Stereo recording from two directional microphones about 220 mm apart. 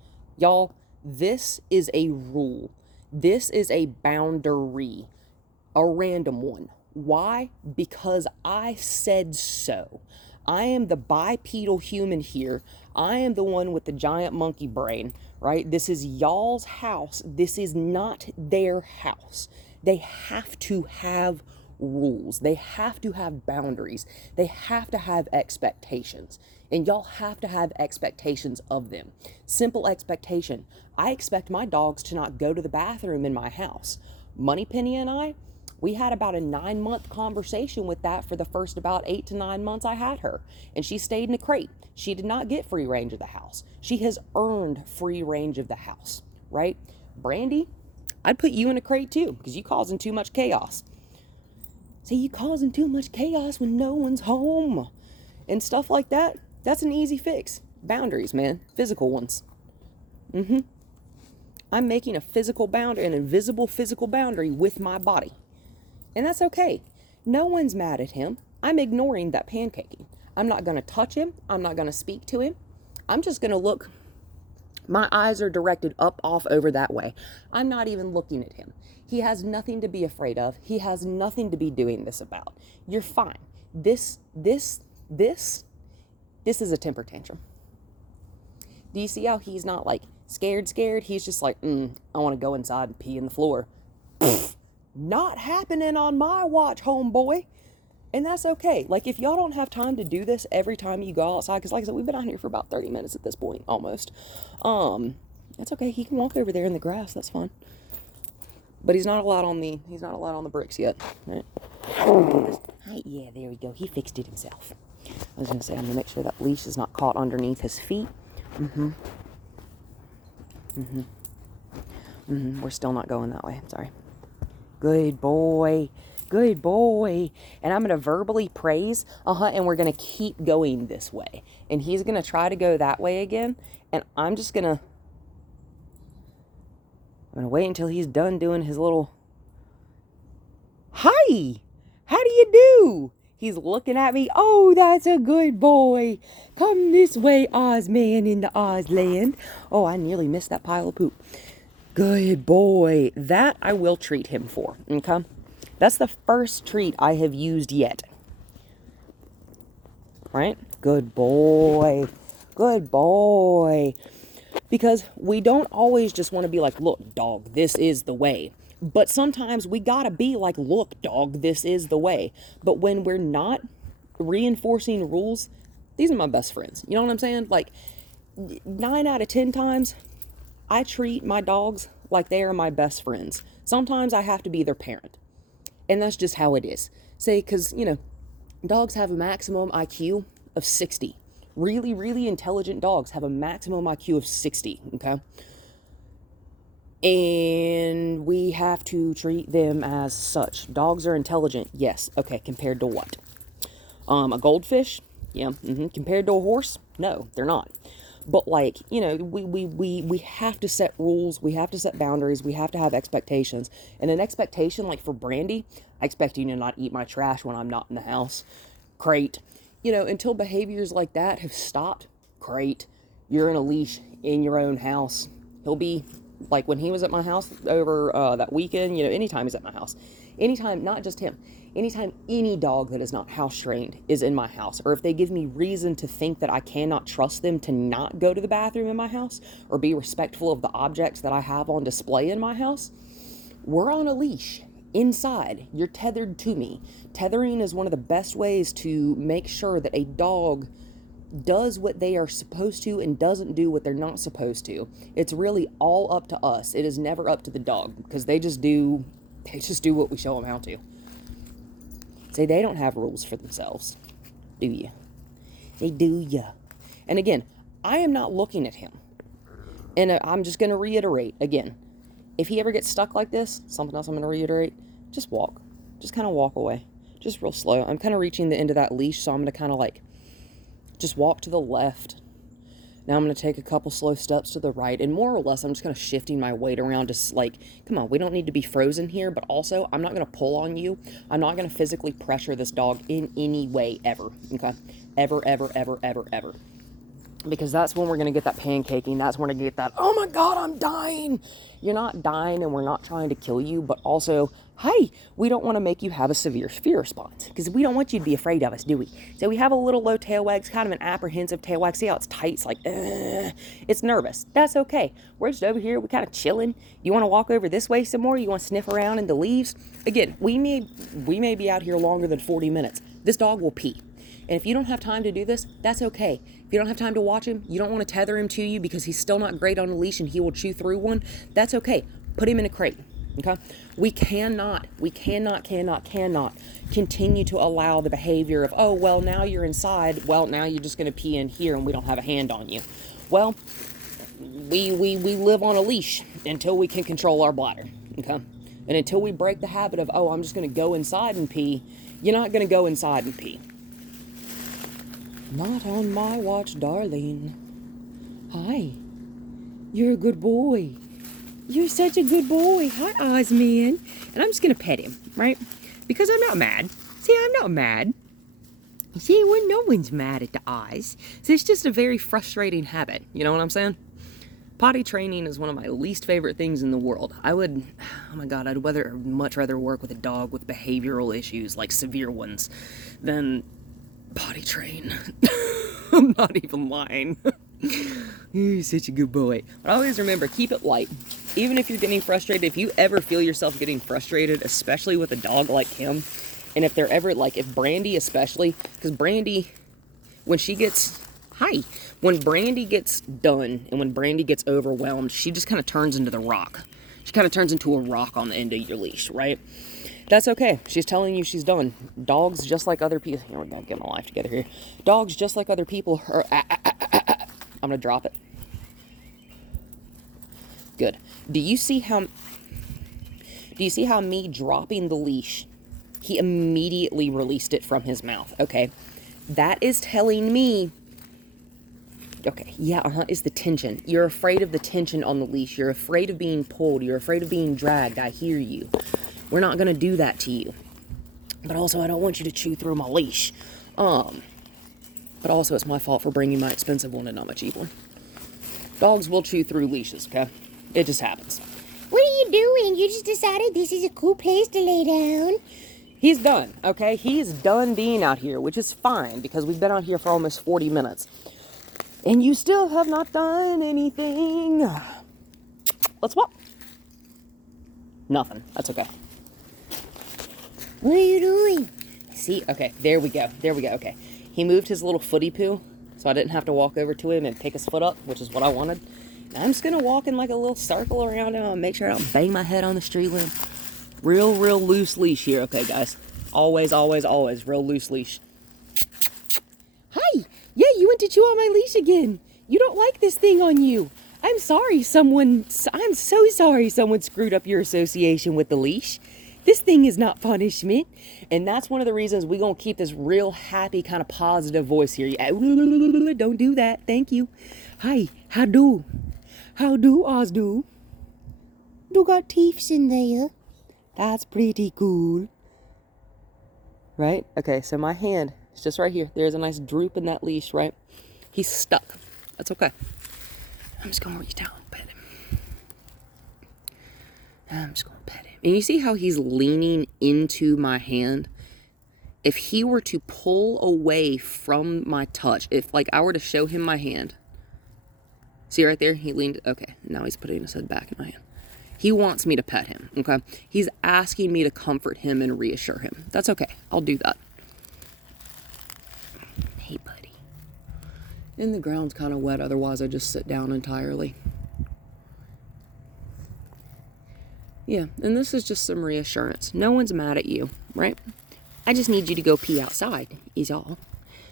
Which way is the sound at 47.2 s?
30° right (ahead or behind).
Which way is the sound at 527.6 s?
90° right.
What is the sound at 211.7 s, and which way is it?
Speech, 35° right (ahead or behind).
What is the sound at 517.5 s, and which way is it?
Speech, 15° right (ahead or behind).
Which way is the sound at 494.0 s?
40° right (ahead or behind).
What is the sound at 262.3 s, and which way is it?
A woman's voice, 40° right (ahead or behind).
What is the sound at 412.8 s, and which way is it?
Speech, 10° right (ahead or behind).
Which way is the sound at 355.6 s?
35° right (ahead or behind).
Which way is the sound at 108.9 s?
45° right (ahead or behind).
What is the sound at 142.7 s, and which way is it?
Speech, 20° right (ahead or behind).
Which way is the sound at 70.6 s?
40° right (ahead or behind).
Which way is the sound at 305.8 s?
20° right (ahead or behind).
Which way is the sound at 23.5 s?
40° right (ahead or behind).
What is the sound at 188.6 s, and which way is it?
Speech, 40° right (ahead or behind).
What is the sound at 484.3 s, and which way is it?
Speech, 30° right (ahead or behind).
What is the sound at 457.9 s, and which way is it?
Speech, 5° right (ahead or behind).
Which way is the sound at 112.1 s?
40° left (ahead or behind).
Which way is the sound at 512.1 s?
35° right (ahead or behind).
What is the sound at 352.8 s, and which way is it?
Speech, 40° right (ahead or behind).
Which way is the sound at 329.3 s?
45° right (ahead or behind).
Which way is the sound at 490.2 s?
45° right (ahead or behind).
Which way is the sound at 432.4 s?
40° right (ahead or behind).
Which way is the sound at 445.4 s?
45° right (ahead or behind).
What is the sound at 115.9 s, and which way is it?
Speech, 20° right (ahead or behind).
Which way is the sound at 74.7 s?
10° right (ahead or behind).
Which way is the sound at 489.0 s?
45° right (ahead or behind).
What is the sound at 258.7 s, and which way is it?
Speech, 35° right (ahead or behind).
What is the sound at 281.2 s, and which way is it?
Speech, 40° right (ahead or behind).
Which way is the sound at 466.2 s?
Centre (ahead or behind).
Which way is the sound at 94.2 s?
35° right (ahead or behind).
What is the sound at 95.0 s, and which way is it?
Speech, 30° right (ahead or behind).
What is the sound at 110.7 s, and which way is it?
Speech, 40° right (ahead or behind).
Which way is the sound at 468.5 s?
20° right (ahead or behind).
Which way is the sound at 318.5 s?
25° right (ahead or behind).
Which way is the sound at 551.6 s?
45° right (ahead or behind).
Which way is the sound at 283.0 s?
40° right (ahead or behind).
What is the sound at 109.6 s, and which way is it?
Speech, 15° right (ahead or behind).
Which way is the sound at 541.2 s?
40° right (ahead or behind).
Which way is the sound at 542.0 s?
40° right (ahead or behind).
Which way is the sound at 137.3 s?
25° right (ahead or behind).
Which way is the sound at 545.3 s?
90° right.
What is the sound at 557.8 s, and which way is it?
Speech, 45° right (ahead or behind).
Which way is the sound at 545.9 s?
75° right (ahead or behind).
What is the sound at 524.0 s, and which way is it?
Speech, 45° right (ahead or behind).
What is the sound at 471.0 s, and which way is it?
Speech, 35° right (ahead or behind).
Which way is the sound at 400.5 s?
40° right (ahead or behind).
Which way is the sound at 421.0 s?
40° right (ahead or behind).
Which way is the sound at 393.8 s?
40° right (ahead or behind).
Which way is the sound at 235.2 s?
40° right (ahead or behind).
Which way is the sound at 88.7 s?
35° right (ahead or behind).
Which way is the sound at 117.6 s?
5° right (ahead or behind).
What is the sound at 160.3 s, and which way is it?
Speech, 25° right (ahead or behind).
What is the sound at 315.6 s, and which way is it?
Speech, 45° right (ahead or behind).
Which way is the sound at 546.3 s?
40° right (ahead or behind).